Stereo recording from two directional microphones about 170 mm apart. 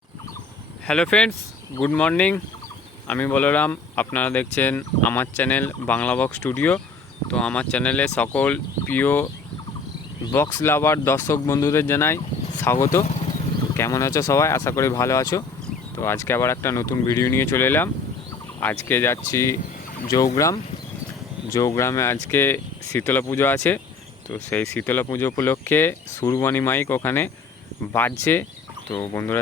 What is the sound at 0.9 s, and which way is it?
Speech, 5° left (ahead or behind).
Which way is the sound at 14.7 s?
15° left (ahead or behind).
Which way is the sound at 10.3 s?
15° left (ahead or behind).